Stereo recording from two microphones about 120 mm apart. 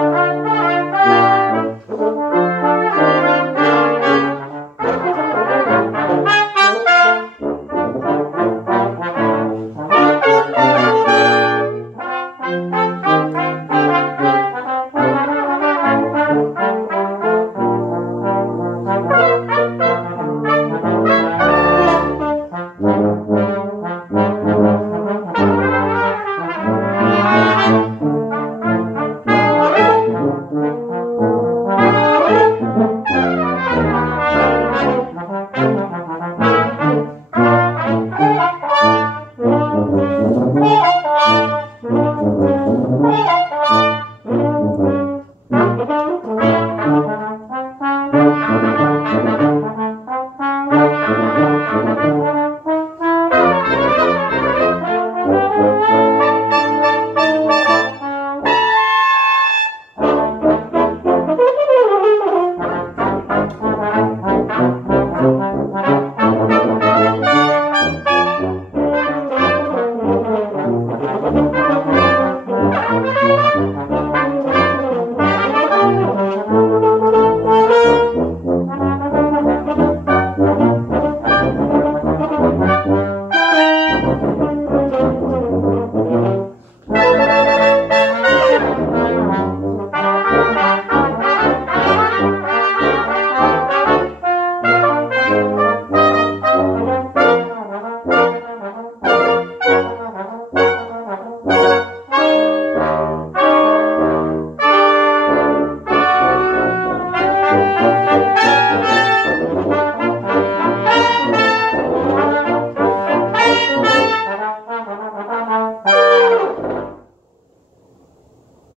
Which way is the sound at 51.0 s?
5° right (ahead or behind).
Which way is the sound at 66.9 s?
20° right (ahead or behind).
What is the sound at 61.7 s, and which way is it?
Brass instrument, centre (ahead or behind).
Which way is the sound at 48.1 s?
5° right (ahead or behind).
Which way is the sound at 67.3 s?
Centre (ahead or behind).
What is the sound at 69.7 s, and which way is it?
Brass instrument, 10° right (ahead or behind).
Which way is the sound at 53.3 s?
10° right (ahead or behind).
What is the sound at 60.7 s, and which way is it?
Brass instrument, 15° right (ahead or behind).